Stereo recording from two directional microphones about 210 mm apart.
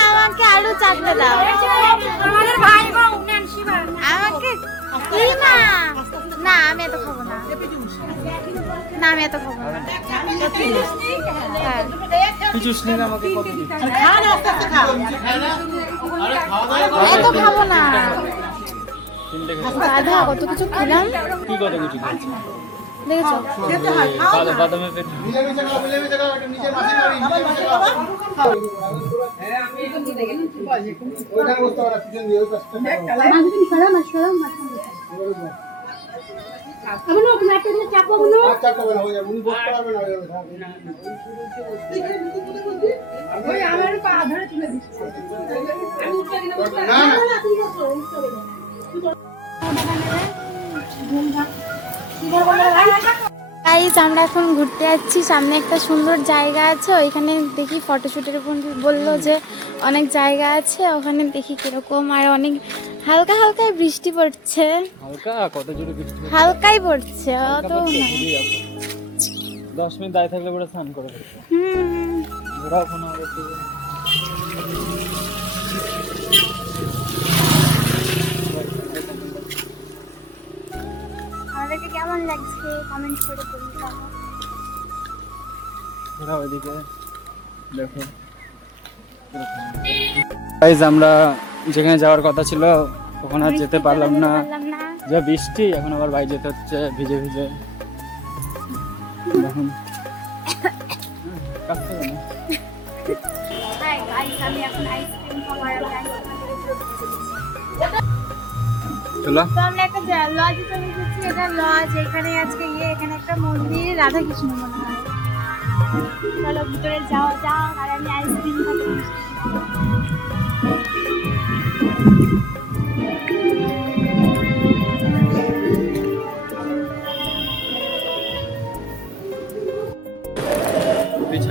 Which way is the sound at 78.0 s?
Centre (ahead or behind).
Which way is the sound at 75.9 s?
Centre (ahead or behind).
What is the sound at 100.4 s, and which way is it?
Music, centre (ahead or behind).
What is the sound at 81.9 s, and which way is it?
Speech, 10° left (ahead or behind).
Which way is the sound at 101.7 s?
20° left (ahead or behind).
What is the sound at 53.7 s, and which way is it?
A woman's voice, 15° left (ahead or behind).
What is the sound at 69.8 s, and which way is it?
A man's voice, 30° left (ahead or behind).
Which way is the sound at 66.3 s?
15° left (ahead or behind).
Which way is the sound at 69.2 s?
15° left (ahead or behind).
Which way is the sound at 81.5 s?
Centre (ahead or behind).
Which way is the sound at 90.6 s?
15° left (ahead or behind).